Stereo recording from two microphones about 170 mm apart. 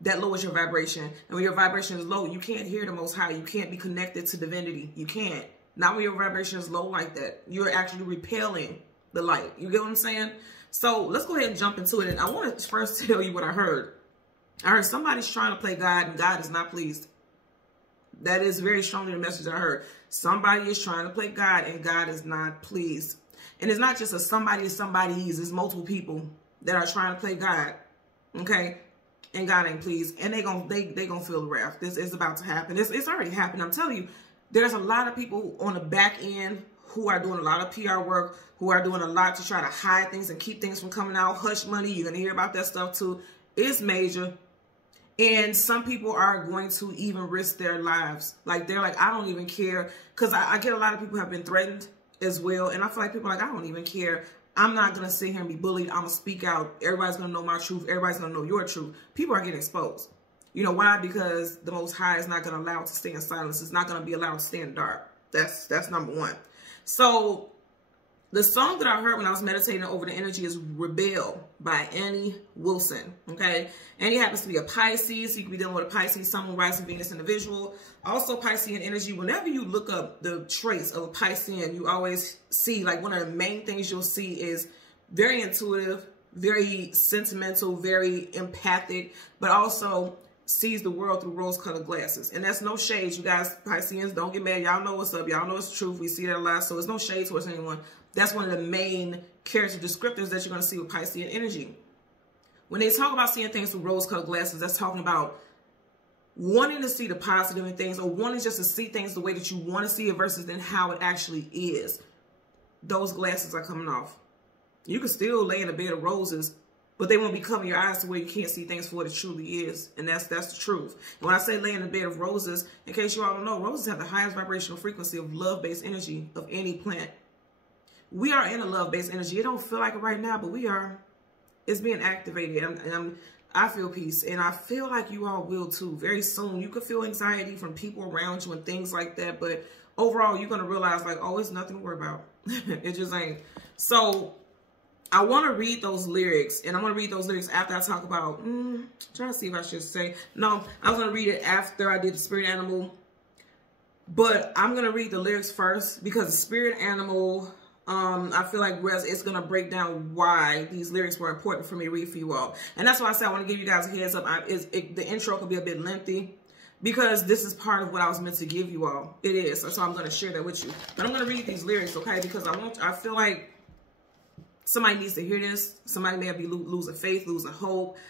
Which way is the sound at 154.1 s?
15° left (ahead or behind).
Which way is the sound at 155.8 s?
15° left (ahead or behind).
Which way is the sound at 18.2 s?
15° left (ahead or behind).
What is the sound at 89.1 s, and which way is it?
A man's voice, 20° left (ahead or behind).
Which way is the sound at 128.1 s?
20° left (ahead or behind).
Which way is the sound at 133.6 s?
20° left (ahead or behind).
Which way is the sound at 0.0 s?
20° left (ahead or behind).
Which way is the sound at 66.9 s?
15° left (ahead or behind).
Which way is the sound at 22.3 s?
20° left (ahead or behind).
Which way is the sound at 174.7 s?
15° left (ahead or behind).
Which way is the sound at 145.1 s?
15° left (ahead or behind).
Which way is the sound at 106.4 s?
20° left (ahead or behind).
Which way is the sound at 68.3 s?
15° left (ahead or behind).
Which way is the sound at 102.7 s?
20° left (ahead or behind).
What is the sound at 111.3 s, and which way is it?
Speech, 15° left (ahead or behind).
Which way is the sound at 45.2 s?
20° left (ahead or behind).